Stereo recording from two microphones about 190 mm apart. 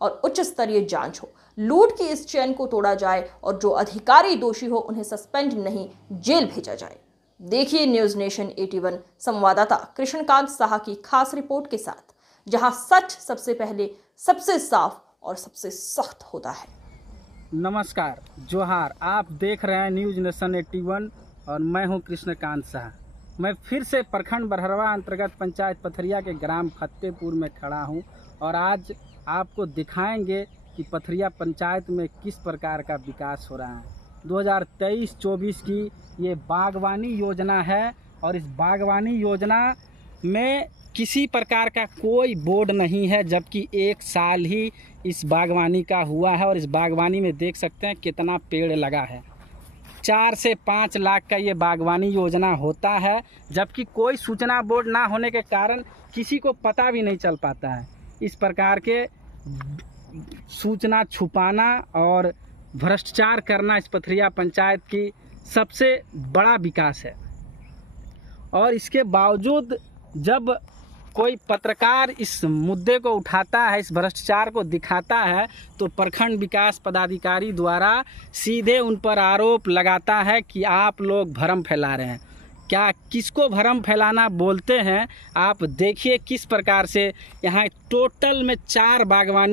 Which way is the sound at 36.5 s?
35° right (ahead or behind).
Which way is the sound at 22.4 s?
15° right (ahead or behind).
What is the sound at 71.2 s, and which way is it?
Speech, 45° right (ahead or behind).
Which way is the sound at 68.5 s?
65° right (ahead or behind).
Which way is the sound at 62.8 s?
85° right.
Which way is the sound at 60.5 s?
60° right (ahead or behind).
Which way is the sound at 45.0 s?
50° right (ahead or behind).